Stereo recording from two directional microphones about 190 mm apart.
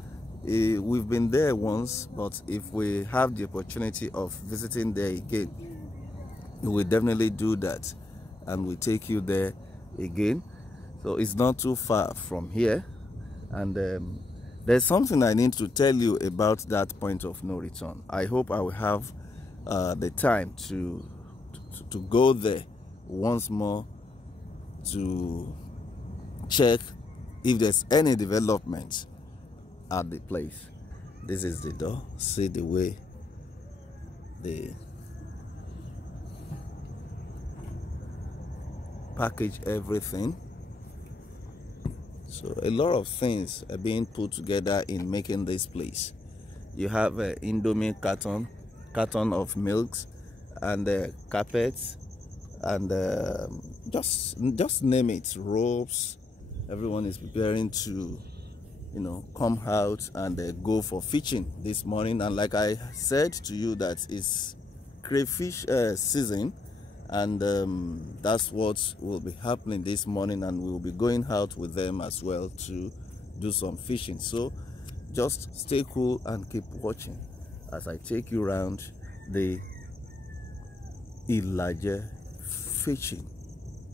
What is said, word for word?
Uh, we've been there once, but if we have the opportunity of visiting there again, we will definitely do that, and we take you there again. So it's not too far from here, and um, there's something I need to tell you about that point of no return. I hope I will have uh, the time to, to to go there once more to check if there's any development at the place. This is the door. See the way they package everything. So a lot of things are being put together in making this place. You have an Indomie carton, carton of milks, and uh, carpets, and uh, just just name it, ropes. Everyone is preparing to, you know, come out and uh, go for fishing this morning. And like I said to you, that it's crayfish uh, season, and um, that's what will be happening this morning, and we will be going out with them as well to do some fishing. So just stay cool and keep watching as I take you around the Ilaje fishing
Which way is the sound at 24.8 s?
30° left (ahead or behind).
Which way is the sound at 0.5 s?
15° left (ahead or behind).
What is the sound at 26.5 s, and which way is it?
Speech, 25° left (ahead or behind).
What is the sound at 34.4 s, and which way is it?
Speech, 35° left (ahead or behind).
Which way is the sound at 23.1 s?
15° left (ahead or behind).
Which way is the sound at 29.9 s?
15° left (ahead or behind).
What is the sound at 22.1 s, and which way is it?
Speech, 25° left (ahead or behind).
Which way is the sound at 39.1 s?
10° left (ahead or behind).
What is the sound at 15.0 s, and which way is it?
Speech, 15° left (ahead or behind).